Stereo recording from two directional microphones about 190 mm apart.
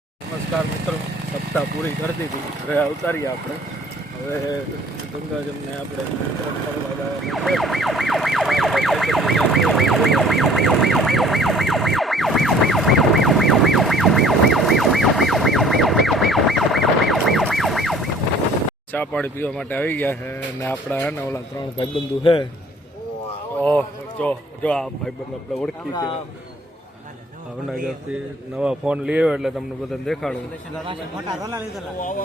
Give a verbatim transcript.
નમસ્કાર મિત્રો, સપ્તાહ પૂરી કરી દીધી, હવે અવતારીએ આપણે. હવે ગંગાજમને આપણે ચા પાણી પીવા માટે આવી ગયા છે. અને આપણા હે ને ઓલા ત્રણ ભાઈબંધુ છે. ઓહ, જો જો આ ભાઈબંધ આપણે ઓળખી છે. ભાવનગરથી નવા ફોન લઈ આવ્યો એટલે તમને બધાને દેખાડું.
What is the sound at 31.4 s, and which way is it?
A man's voice, 15° right (ahead or behind).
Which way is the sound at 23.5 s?
10° left (ahead or behind).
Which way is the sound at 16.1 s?
Centre (ahead or behind).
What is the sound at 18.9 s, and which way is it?
Speech, 10° left (ahead or behind).